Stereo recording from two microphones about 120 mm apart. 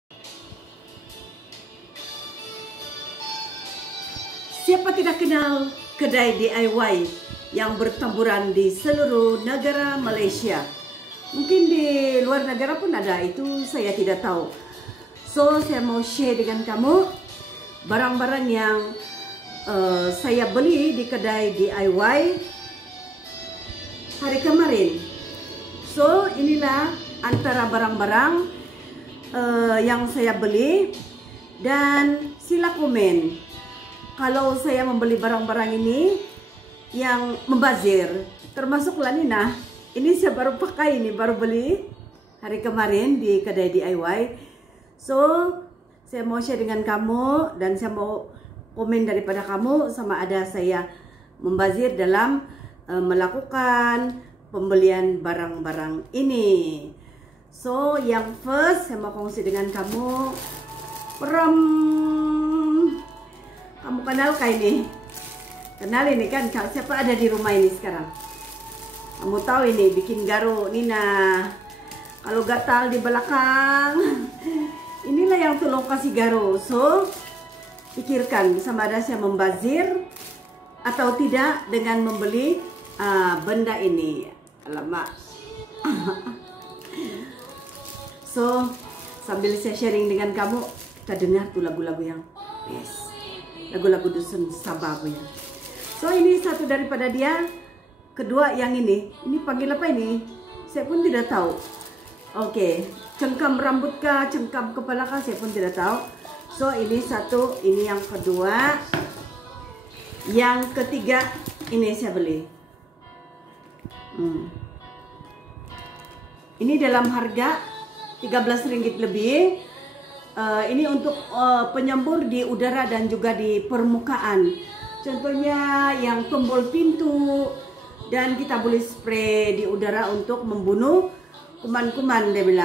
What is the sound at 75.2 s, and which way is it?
A woman's voice, 5° right (ahead or behind).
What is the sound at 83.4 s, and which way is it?
A woman's voice, 15° right (ahead or behind).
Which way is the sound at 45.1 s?
Centre (ahead or behind).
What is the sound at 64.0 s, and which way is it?
A woman's voice, 5° right (ahead or behind).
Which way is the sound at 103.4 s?
5° right (ahead or behind).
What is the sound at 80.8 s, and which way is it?
A woman's voice, 5° right (ahead or behind).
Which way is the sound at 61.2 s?
5° right (ahead or behind).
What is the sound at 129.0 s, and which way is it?
A woman's voice, 5° right (ahead or behind).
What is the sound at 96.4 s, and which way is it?
A woman's voice, 5° right (ahead or behind).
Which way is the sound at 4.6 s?
10° right (ahead or behind).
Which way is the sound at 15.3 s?
5° right (ahead or behind).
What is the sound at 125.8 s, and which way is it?
A woman's voice, 10° right (ahead or behind).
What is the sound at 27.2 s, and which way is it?
A woman's voice, 5° right (ahead or behind).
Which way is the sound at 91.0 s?
5° right (ahead or behind).